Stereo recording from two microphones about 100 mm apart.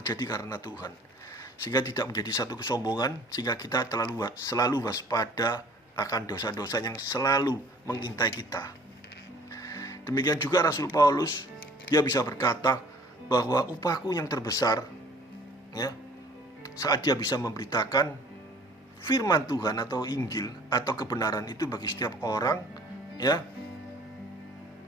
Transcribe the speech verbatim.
jadi karena Tuhan. Sehingga tidak menjadi satu kesombongan, sehingga kita terlalu, selalu waspada akan dosa-dosa yang selalu mengintai kita. Demikian juga Rasul Paulus, dia bisa berkata bahwa upahku yang terbesar, ya, saat dia bisa memberitakan firman Tuhan atau Injil atau kebenaran itu bagi setiap orang, ya,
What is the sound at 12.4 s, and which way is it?
Speech, 40° left (ahead or behind).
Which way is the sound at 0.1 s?
40° left (ahead or behind).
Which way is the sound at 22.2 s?
35° left (ahead or behind).